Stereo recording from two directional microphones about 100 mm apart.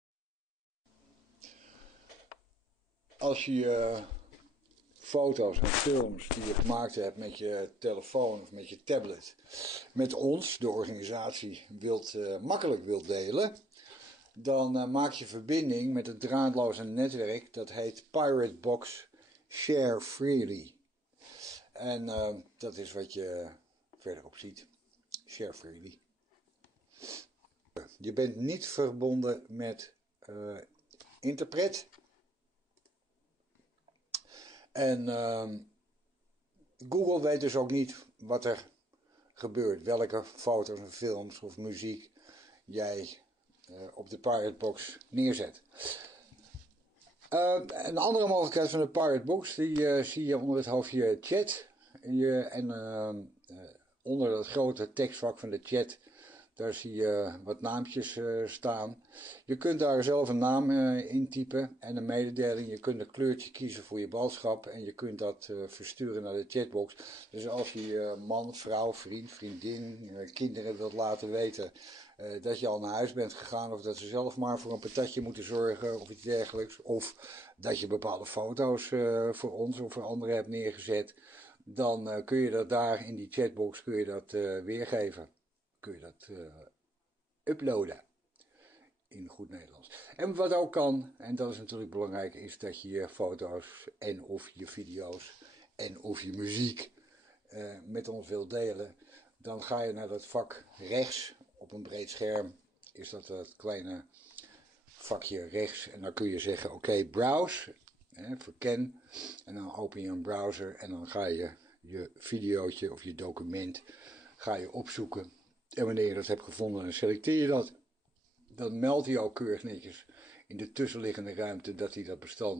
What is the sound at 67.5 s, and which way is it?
Speech, 55° right (ahead or behind).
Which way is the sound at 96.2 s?
50° right (ahead or behind).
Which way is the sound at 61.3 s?
20° right (ahead or behind).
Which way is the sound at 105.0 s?
25° right (ahead or behind).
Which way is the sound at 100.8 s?
35° right (ahead or behind).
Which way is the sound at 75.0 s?
30° right (ahead or behind).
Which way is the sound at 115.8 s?
30° right (ahead or behind).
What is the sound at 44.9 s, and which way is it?
Speech, 20° right (ahead or behind).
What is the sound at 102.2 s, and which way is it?
Speech, 30° right (ahead or behind).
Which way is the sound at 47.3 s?
25° right (ahead or behind).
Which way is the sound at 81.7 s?
20° right (ahead or behind).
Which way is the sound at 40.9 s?
30° right (ahead or behind).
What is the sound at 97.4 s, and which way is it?
A man's voice, 30° right (ahead or behind).